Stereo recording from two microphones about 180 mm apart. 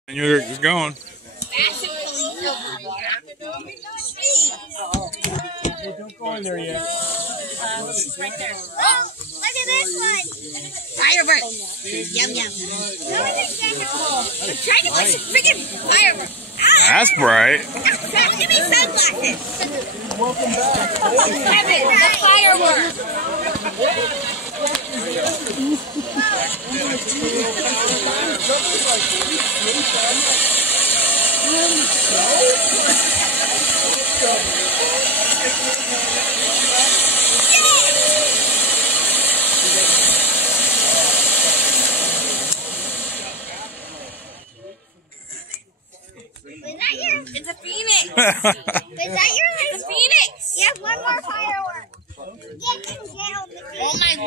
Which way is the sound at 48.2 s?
10° left (ahead or behind).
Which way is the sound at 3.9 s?
55° left (ahead or behind).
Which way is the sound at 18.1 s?
65° left (ahead or behind).